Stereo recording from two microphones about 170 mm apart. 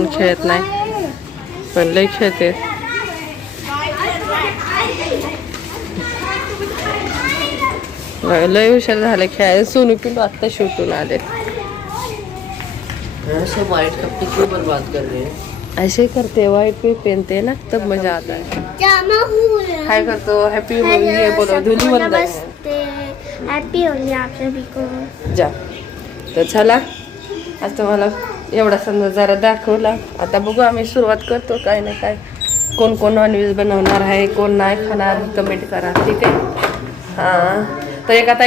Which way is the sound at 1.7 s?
5° left (ahead or behind).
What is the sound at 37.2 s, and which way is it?
A woman's voice, 5° left (ahead or behind).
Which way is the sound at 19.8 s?
15° left (ahead or behind).